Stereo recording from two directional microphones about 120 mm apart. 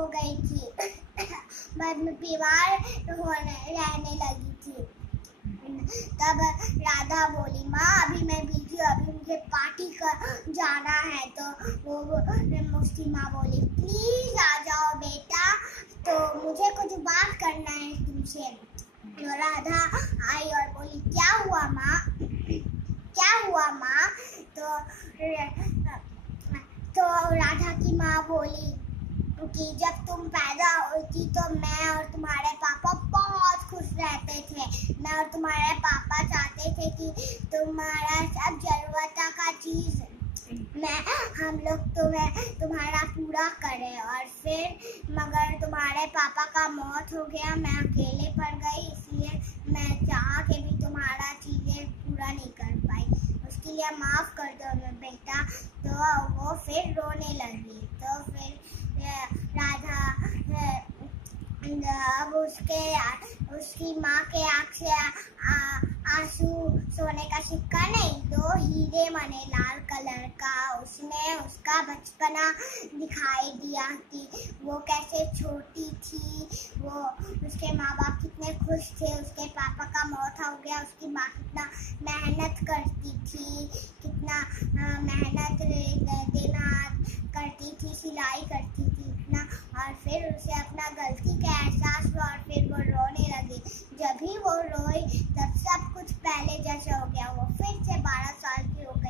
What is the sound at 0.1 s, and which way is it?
Child singing, 15° right (ahead or behind).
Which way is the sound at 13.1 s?
15° right (ahead or behind).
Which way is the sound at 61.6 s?
20° right (ahead or behind).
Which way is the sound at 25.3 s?
15° right (ahead or behind).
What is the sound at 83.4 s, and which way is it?
Music, 20° right (ahead or behind).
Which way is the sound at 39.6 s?
15° right (ahead or behind).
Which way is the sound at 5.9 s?
20° right (ahead or behind).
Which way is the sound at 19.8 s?
20° right (ahead or behind).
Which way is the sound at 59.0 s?
15° right (ahead or behind).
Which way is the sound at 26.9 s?
15° right (ahead or behind).